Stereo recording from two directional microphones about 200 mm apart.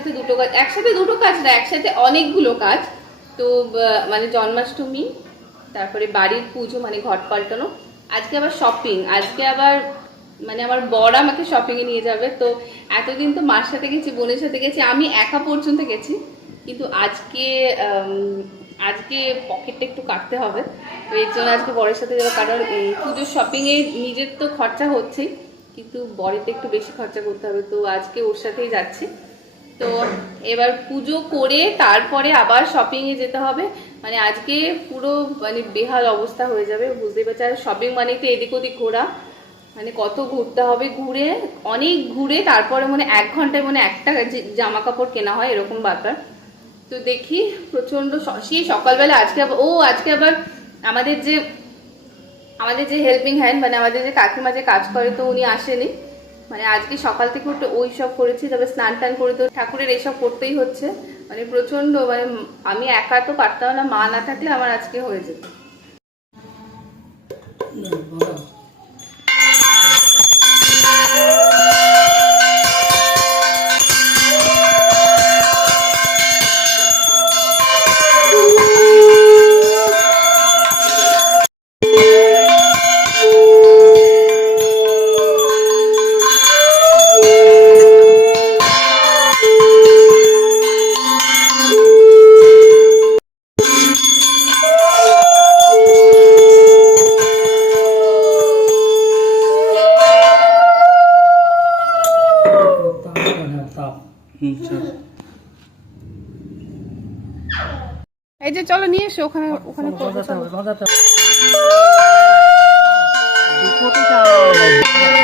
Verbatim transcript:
দুটো কাজ একসাথে, দুটো কাজ না, একসাথে অনেকগুলো কাজ। তো মানে জন্মাষ্টমী, তারপরে বাড়ির পুজো মানে ঘট পাল্টানো, আজকে আবার শপিং, আজকে আবার মানে আমার বর আমাকে শপিংয়ে নিয়ে যাবে। তো এতদিন তো মার সাথে গেছি, বোনের সাথে গেছি, আমি একা পর্যন্ত গেছি, কিন্তু আজকে আজকে পকেটটা একটু কাটতে হবে, তো এর জন্য আজকে বরের সাথে যাবো। কারণ পুজোর শপিংয়ে নিজের তো খরচা হচ্ছেই, কিন্তু বরেরটা একটু বেশি খরচা করতে হবে, তো আজকে ওর সাথেই যাচ্ছি। তো এবার পুজো করে তারপরে আবার শপিংয়ে যেতে হবে, মানে আজকে পুরো মানে বেহাল অবস্থা হয়ে যাবে, বুঝতেই পারছি। আর শপিং মানেই তো এদিক ওদিক ঘোরা, মানে কত ঘুরতে হবে, ঘুরে অনেক ঘুরে তারপরে মানে এক ঘন্টায় মানে একটা জামা কাপড় কেনা হয়, এরকম ব্যাপার। তো দেখি প্রচন্ড সেই সকালবেলা আজকে ও আজকে আবার আমাদের যে আমাদের যে হেল্পিং হ্যান্ড মানে আমাদের যে কাকিমা যে কাজ করে, তো উনি আসেনি, মানে আজকে সকাল থেকে উঠে ওই সব করেছি, তবে স্নান টান করে তো ঠাকুরের এইসব করতেই হচ্ছে, মানে প্রচন্ড মানে আমি একা তো পারতাম না, মা না থাকলে আমার আজকে হয়ে যেত। এই যে চলো নিয়ে এসো, ওখানে ওখানে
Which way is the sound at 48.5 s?
20° right (ahead or behind).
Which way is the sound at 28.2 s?
25° right (ahead or behind).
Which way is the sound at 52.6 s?
20° right (ahead or behind).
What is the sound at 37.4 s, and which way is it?
A woman's voice, 20° right (ahead or behind).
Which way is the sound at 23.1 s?
25° right (ahead or behind).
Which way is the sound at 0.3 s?
25° right (ahead or behind).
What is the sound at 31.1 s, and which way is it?
A woman's voice, 25° right (ahead or behind).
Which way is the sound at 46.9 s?
20° right (ahead or behind).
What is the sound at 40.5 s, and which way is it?
A woman's voice, 20° right (ahead or behind).